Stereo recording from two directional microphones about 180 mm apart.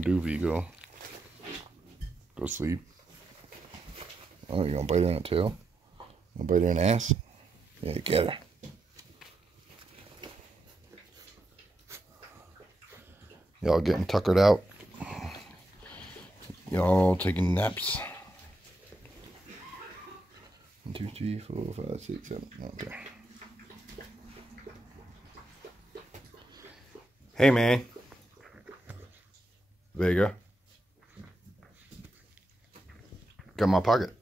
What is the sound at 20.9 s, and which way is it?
Speech, 35° right (ahead or behind).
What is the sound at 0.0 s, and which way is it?
Speech, 5° right (ahead or behind).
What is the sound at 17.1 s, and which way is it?
Speech, 10° left (ahead or behind).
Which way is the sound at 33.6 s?
Centre (ahead or behind).